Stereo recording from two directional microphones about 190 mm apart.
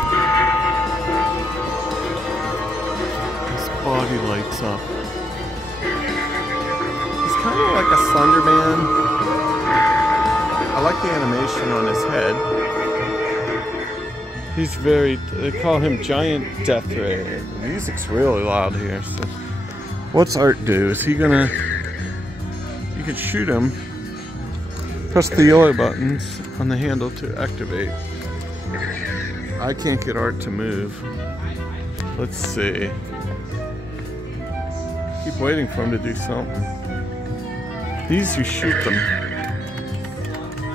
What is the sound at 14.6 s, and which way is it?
Speech, centre (ahead or behind).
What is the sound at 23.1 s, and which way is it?
Speech, 10° right (ahead or behind).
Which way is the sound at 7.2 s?
Centre (ahead or behind).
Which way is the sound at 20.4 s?
15° right (ahead or behind).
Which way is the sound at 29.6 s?
20° right (ahead or behind).